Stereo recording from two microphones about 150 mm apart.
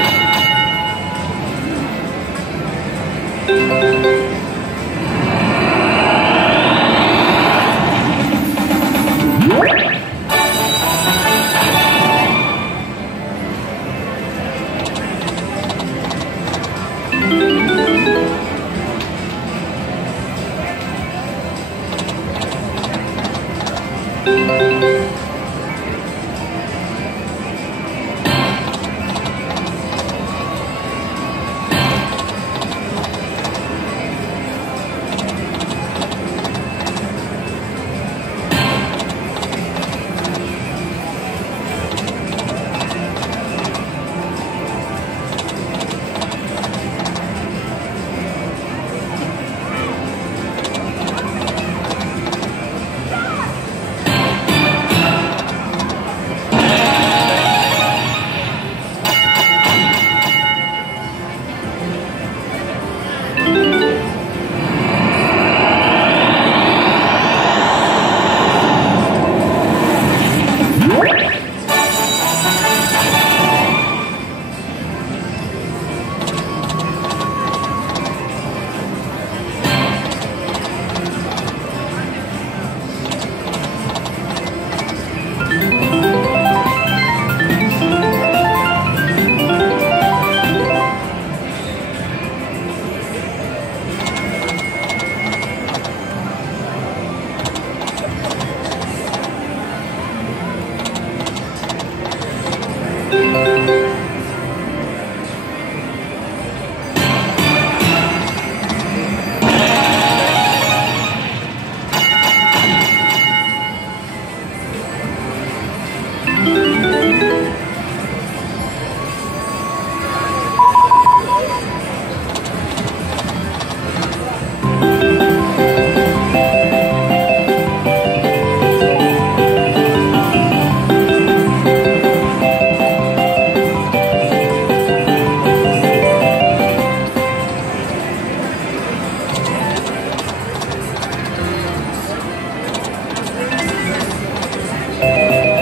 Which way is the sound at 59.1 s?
Centre (ahead or behind).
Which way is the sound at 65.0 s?
25° left (ahead or behind).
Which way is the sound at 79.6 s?
5° right (ahead or behind).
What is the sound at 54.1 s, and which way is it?
Music, 5° right (ahead or behind).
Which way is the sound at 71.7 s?
30° left (ahead or behind).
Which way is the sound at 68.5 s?
25° left (ahead or behind).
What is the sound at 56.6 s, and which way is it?
Music, centre (ahead or behind).